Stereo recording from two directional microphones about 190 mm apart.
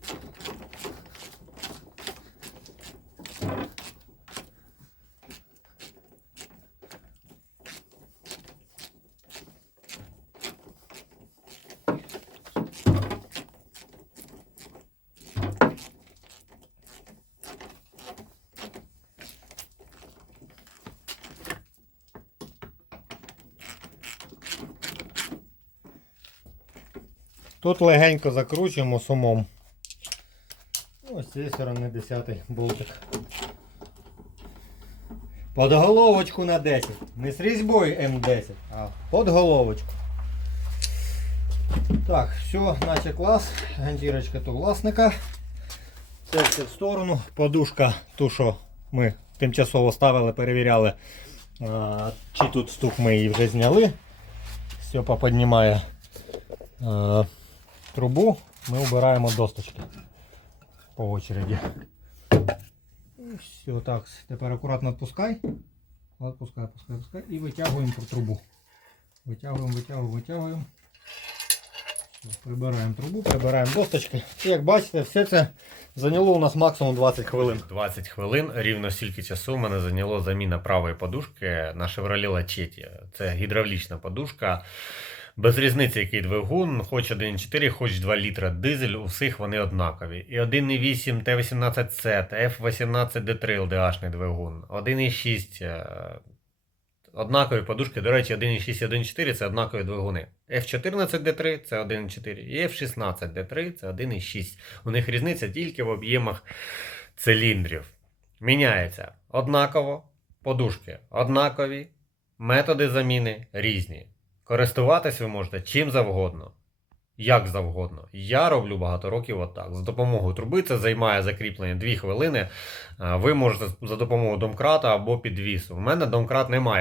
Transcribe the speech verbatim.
Тут легенько закручуємо сумом. Ось з цієї сторони десятий болтик. Подголовочку на десять. Не з різьбою ем десять, а подголовочку. Так, все, наче клас. Ганчірочка то власника. Це все в сторону. Подушка, ту, що ми тимчасово ставили, перевіряли, чи тут стук, ми її вже зняли. Степа піднімає трубу, ми убираємо досточки по очереді. І все, так, тепер акуратно відпускай. Відпускай, відпускай, відпускай. І витягуємо про трубу. Витягуємо, витягуємо, витягуємо. Все, прибираємо трубу, прибираємо досточки. І як бачите, все це зайняло у нас максимум двадцять хвилин. двадцять хвилин, рівно стільки часу в мене зайняло заміна правої подушки на Chevrolet Lachetti. Це гідравлічна подушка. Без різниці, який двигун, хоч один і чотири, хоч два літра дизель, у всіх вони однакові. І один і вісім Т вісімнадцять С, Ф вісімнадцять Д три ел ді ейч-ний двигун, один і шість однакові подушки. До речі, один і шість і один і чотири це однакові двигуни. Ф чотирнадцять Д три це один і чотири і Ф шістнадцять Д три це один і шість. У них різниця тільки в об'ємах циліндрів. Міняється однаково, подушки однакові, методи заміни різні. Користуватись ви можете чим завгодно, як завгодно. Я роблю багато років отак. За допомогою труби, це займає закріплення дві хвилини. Ви можете за допомогою домкрата або підвісу. У мене домкрат немає.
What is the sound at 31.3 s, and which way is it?
Speech, 45° left (ahead or behind).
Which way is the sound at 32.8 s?
30° left (ahead or behind).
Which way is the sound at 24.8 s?
10° right (ahead or behind).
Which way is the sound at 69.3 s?
45° left (ahead or behind).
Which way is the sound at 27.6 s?
35° left (ahead or behind).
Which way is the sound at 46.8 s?
35° left (ahead or behind).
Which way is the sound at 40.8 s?
50° left (ahead or behind).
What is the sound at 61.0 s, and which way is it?
Speech, 25° left (ahead or behind).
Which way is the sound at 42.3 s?
60° left (ahead or behind).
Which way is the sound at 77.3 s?
Centre (ahead or behind).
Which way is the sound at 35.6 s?
55° left (ahead or behind).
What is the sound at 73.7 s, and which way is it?
Speech, 45° left (ahead or behind).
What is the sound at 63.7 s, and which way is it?
Speech, 55° left (ahead or behind).